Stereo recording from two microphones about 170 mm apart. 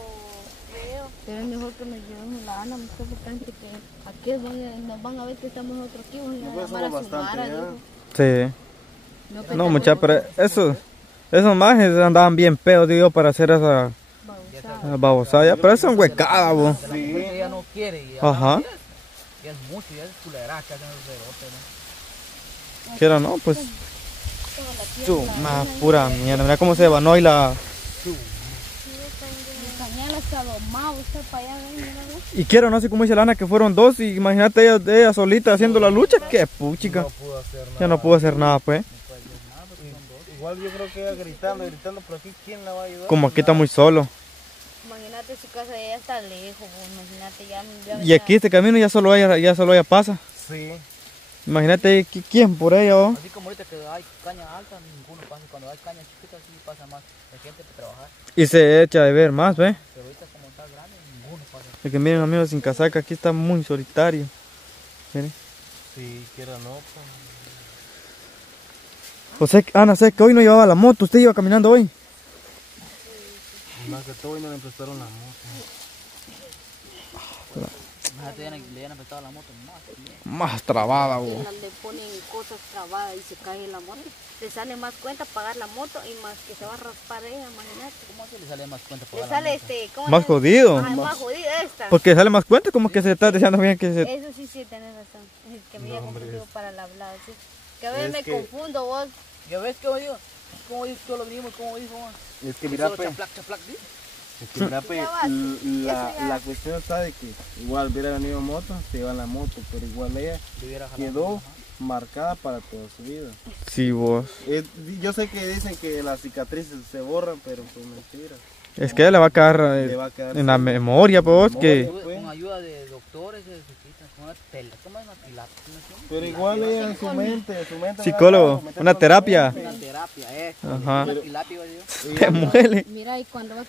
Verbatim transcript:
Veo. Pero es mejor que nos llevemos la Ana, mucho porque aquí van, nos van a ver que estamos nosotros aquí. No, somos bastante, sí. No, no mucha, pero esos, esos majes andaban bien peos, digo, para hacer esa babosada. Pero eso son huecadas, vos. Sí. Ella no quiere. Y ajá. Y es mucho, ya es culera que hacen los cerotes, ¿no? Quiero, no, pues. Chu, más pura mierda. Mira cómo se va, no, y la. Y quiero, no sé cómo dice la Ana que fueron dos y imagínate ella, ella solita haciendo la lucha, qué puchica. No pudo hacer nada. Ya no pudo hacer nada, pues. Igual yo creo que ella gritando, gritando, pero aquí ¿quién la va a ayudar? Como aquí está muy solo. Imagínate su casa ya está lejos, imagínate ya, ya. Y aquí este camino ya solo ella, ya solo ella pasa. Sí. Imagínate quién por ella, ¿o? Así como ahorita que hay caña alta, ninguno pasa. Cuando hay caña chiquita sí pasa más de gente para trabajar. Y se echa de ver más, ¿ve? Pero ahorita como está grande, ninguno pasa. Es que miren, amigos, sin casaca aquí está muy solitario. Miren. Sí, quiera no. Pues. O sea, Ana, sé que hoy no llevaba la moto, ¿usted iba caminando hoy? Más que todo hoy no le prestaron la moto. Le han prestado la moto más. Más trabada, vos. Le ponen cosas trabadas y se cae la moto. Le sale más cuenta pagar la moto y más que se va a raspar ella, imagínate. ¿Cómo que le sale más cuenta pagar le sale la moto? Este, ¿cómo más jodido. Ah, más jodido esta. Porque sale más cuenta, como que se está diciendo bien que se... Eso sí, sí, tenés razón. Es que me había confundido para el hablado, ¿sí? Que a veces me que... confundo, vos. ¿Ya ves cómo digo? ¿Cómo digo yo lo mismo? ¿Cómo dijo vos? Es que mira, pues... Chaplac, chaplac, ¿sí? Es que mira, pues, la, la cuestión está de que igual hubiera venido moto, se lleva la moto, pero igual ella quedó marcada para toda su vida. Sí, vos. Eh, yo sé que dicen que las cicatrices se borran, pero son mentiras. Es que le va a quedar, eh, le va a quedar en la memoria, pues, que... Con ayuda de doctores se quitan, con una tela, ¿cómo es una tilapia? Pero igual ella en su mente, en su mente... Psicólogo, una terapia. Una terapia, eh. Ajá. Una tilapia, te muele. Mira, y cuando vas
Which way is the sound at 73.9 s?
10° left (ahead or behind).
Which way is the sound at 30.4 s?
30° right (ahead or behind).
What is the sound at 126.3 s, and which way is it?
Speech, 25° left (ahead or behind).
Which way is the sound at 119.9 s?
20° left (ahead or behind).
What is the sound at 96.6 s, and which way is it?
Speech, 10° right (ahead or behind).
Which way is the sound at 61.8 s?
5° right (ahead or behind).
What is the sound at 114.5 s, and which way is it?
Speech, 20° left (ahead or behind).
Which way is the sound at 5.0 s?
30° left (ahead or behind).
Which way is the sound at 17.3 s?
15° right (ahead or behind).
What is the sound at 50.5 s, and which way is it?
Speech, 15° left (ahead or behind).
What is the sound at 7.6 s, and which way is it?
Speech, 10° left (ahead or behind).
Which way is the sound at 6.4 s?
15° left (ahead or behind).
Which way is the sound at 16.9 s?
15° left (ahead or behind).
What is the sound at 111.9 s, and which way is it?
Speech, 20° left (ahead or behind).